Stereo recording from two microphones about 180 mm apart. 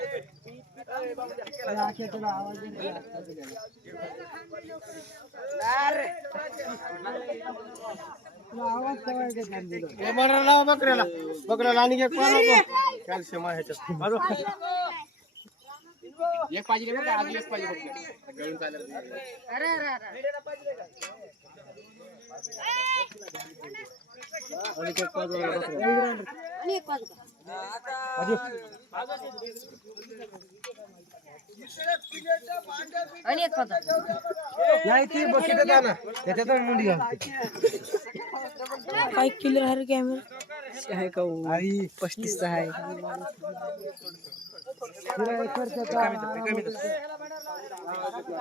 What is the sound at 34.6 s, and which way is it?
Speech, 25° left (ahead or behind).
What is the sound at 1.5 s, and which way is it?
A child's voice, 45° right (ahead or behind).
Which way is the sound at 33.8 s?
35° left (ahead or behind).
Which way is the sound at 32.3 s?
50° left (ahead or behind).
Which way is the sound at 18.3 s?
50° right (ahead or behind).